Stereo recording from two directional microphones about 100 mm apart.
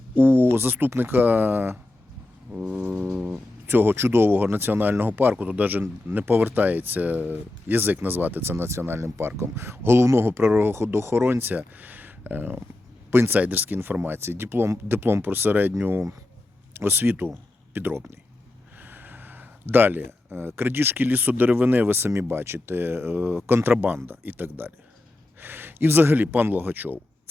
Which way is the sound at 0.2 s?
20° right (ahead or behind).